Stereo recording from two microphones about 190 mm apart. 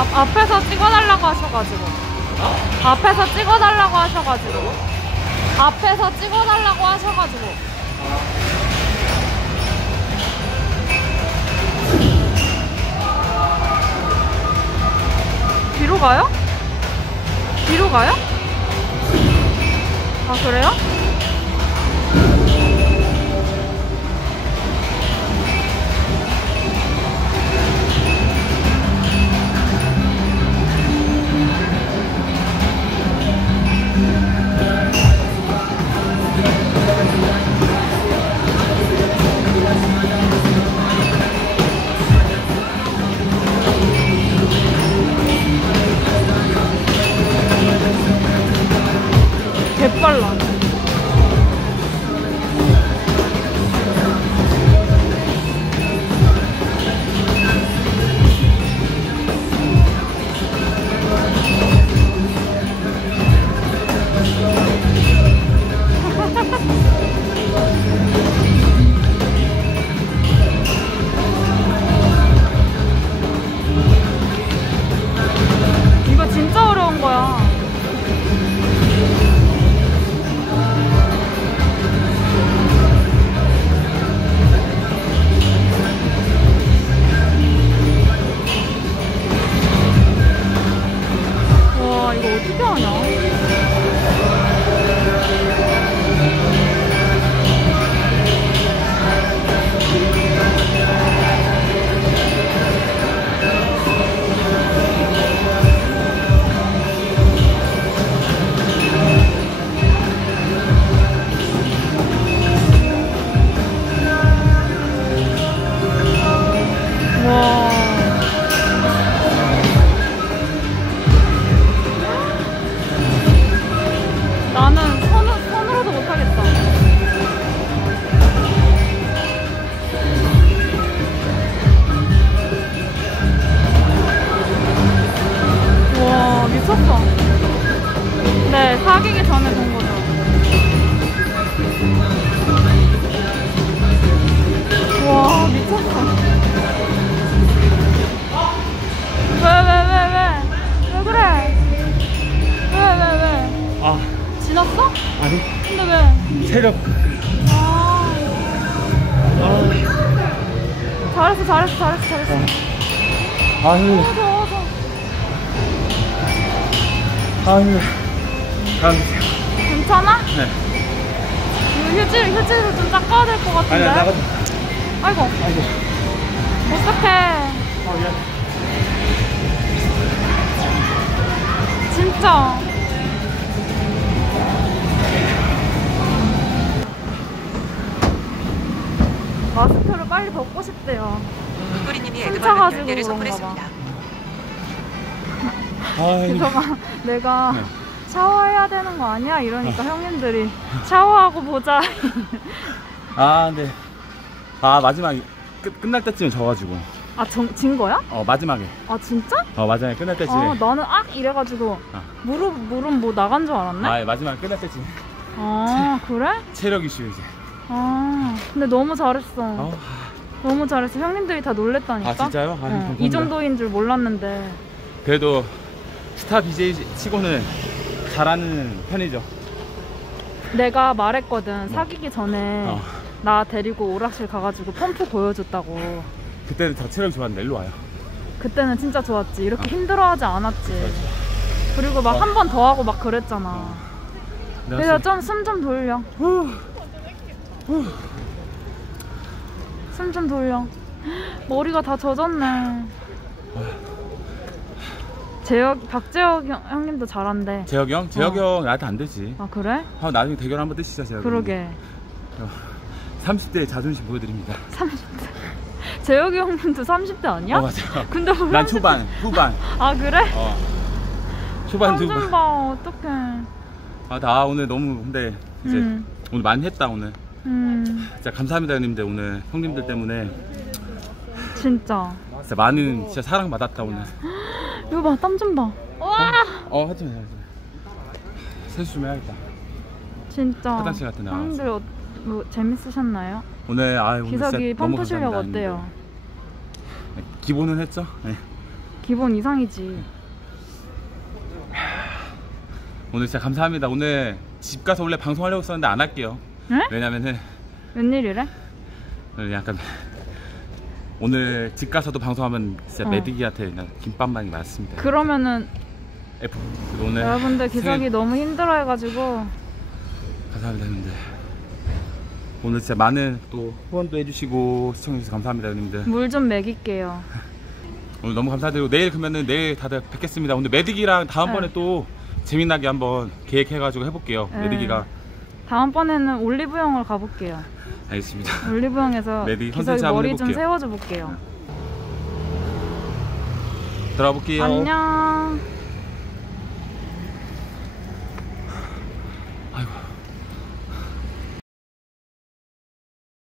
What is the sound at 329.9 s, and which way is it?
Speech, 5° left (ahead or behind).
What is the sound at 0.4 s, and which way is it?
Speech, centre (ahead or behind).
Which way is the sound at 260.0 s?
10° left (ahead or behind).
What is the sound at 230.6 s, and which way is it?
Speech, centre (ahead or behind).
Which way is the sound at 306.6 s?
Centre (ahead or behind).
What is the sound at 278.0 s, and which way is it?
Speech, 10° left (ahead or behind).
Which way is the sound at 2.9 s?
5° right (ahead or behind).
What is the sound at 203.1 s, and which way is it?
Speech, 25° left (ahead or behind).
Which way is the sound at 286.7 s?
25° left (ahead or behind).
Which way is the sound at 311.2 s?
15° left (ahead or behind).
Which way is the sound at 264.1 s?
5° right (ahead or behind).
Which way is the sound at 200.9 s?
Centre (ahead or behind).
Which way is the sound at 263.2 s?
15° right (ahead or behind).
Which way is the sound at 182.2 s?
Centre (ahead or behind).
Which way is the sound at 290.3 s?
5° right (ahead or behind).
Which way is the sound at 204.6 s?
10° left (ahead or behind).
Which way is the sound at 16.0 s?
5° right (ahead or behind).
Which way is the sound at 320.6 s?
5° left (ahead or behind).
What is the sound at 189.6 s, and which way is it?
Speech, 15° right (ahead or behind).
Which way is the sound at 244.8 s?
5° left (ahead or behind).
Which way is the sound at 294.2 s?
Centre (ahead or behind).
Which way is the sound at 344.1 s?
5° left (ahead or behind).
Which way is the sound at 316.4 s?
10° left (ahead or behind).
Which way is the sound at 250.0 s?
Centre (ahead or behind).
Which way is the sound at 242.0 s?
5° left (ahead or behind).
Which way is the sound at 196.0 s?
35° right (ahead or behind).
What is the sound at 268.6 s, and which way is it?
A man's voice, 15° left (ahead or behind).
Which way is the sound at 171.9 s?
5° left (ahead or behind).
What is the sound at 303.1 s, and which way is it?
A man's voice, 5° right (ahead or behind).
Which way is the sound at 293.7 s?
15° right (ahead or behind).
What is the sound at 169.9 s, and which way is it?
Speech, centre (ahead or behind).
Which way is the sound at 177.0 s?
Centre (ahead or behind).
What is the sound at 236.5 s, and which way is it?
Speech, 10° left (ahead or behind).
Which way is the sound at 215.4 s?
Centre (ahead or behind).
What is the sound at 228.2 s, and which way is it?
Speech, 10° left (ahead or behind).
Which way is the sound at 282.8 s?
5° right (ahead or behind).